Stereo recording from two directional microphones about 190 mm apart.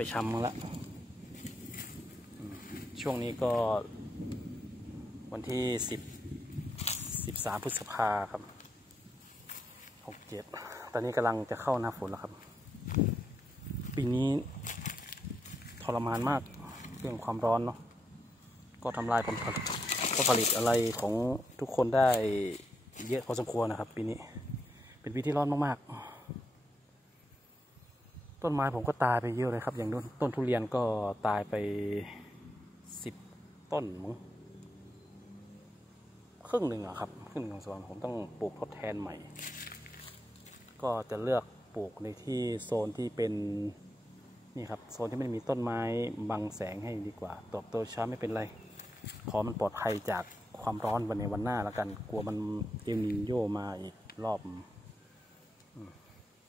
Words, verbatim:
ไปชำแล้วช่วงนี้ก็วันที่สิบสิบสามพฤษภาครับหกเจ็ดตอนนี้กำลังจะเข้าหน้าฝนแล้วครับปีนี้ทรมานมากเรื่องความร้อนเนาะก็ทำลายผลผลิตอะไรของทุกคนได้เยอะพอสมควรนะครับปีนี้เป็นปีที่ร้อนมากๆต้นไม้ผมก็ตายไปเยอะเลยครับอย่างต้นทุเรียนก็ตายไปสิบต้นมั้งครึ่งหนึ่งอะครับครึ่งหนึ่งของสวนผมต้องปลูกทดแทนใหม่ก็จะเลือกปลูกในที่โซนที่เป็นนี่ครับโซนที่ไม่มีต้นไม้บังแสงให้ดีกว่าเติบโตช้าไม่เป็นไรขอมันปลอดภัยจากความร้อนวันในวันหน้าแล้วกันกลัวมันเอลนิโญมาอีกรอบ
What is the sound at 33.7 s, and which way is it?
A man's voice, 15° right (ahead or behind).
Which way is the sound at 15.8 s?
20° right (ahead or behind).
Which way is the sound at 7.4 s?
5° right (ahead or behind).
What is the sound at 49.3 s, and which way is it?
Speech, 15° right (ahead or behind).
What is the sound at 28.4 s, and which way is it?
A man's voice, 15° right (ahead or behind).